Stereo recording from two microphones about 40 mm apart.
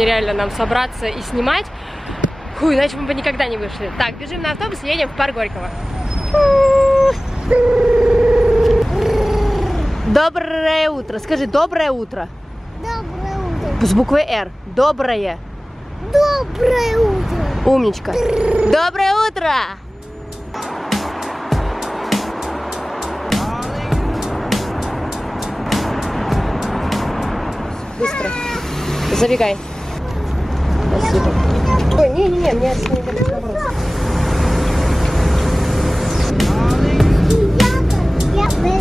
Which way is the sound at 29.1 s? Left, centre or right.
Centre.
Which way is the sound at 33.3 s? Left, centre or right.
Centre.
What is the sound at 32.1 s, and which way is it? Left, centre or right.
Speech, centre.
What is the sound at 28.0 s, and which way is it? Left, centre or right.
Cat, left.